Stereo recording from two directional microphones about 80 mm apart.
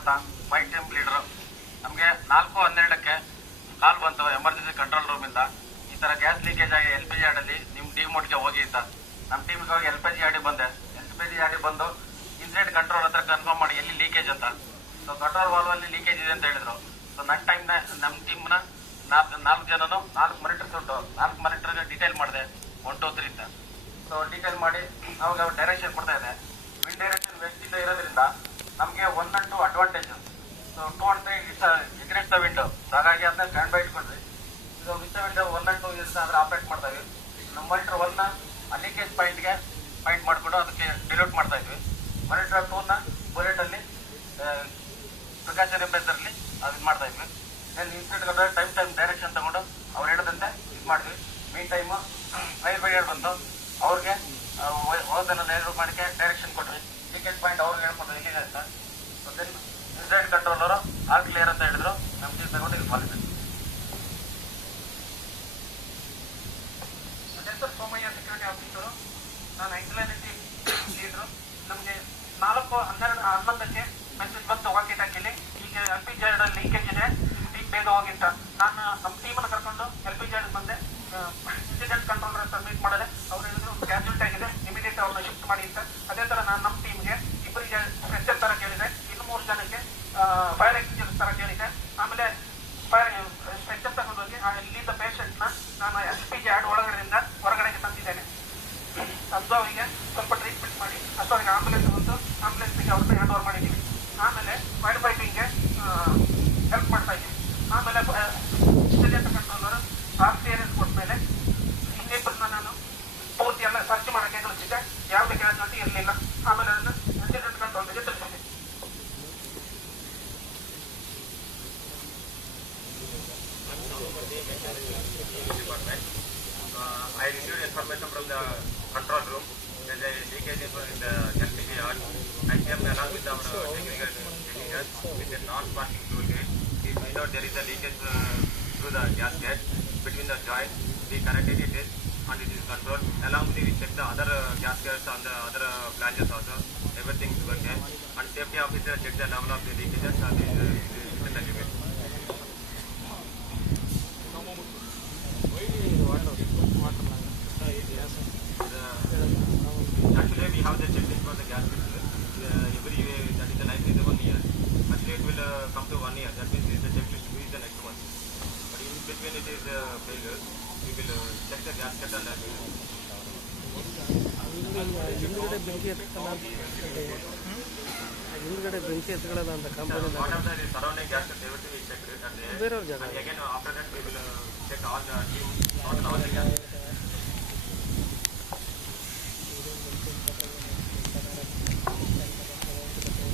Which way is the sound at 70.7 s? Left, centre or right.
Left.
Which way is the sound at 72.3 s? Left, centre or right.
Centre.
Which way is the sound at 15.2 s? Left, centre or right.
Centre.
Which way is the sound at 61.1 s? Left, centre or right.
Left.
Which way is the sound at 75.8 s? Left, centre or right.
Centre.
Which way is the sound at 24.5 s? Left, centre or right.
Centre.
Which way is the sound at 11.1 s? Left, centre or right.
Centre.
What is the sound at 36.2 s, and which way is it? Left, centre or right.
Speech, centre.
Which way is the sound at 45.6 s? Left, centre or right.
Left.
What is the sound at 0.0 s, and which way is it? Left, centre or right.
Speech, left.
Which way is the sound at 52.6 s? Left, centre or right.
Centre.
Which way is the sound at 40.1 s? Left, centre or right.
Centre.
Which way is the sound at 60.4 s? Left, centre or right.
Left.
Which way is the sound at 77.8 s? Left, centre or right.
Centre.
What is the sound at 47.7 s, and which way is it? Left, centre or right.
Radio, centre.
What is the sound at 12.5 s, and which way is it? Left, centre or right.
Radio, centre.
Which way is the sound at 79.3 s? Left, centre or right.
Centre.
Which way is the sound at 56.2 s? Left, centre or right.
Left.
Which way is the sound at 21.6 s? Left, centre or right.
Centre.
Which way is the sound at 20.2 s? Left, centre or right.
Centre.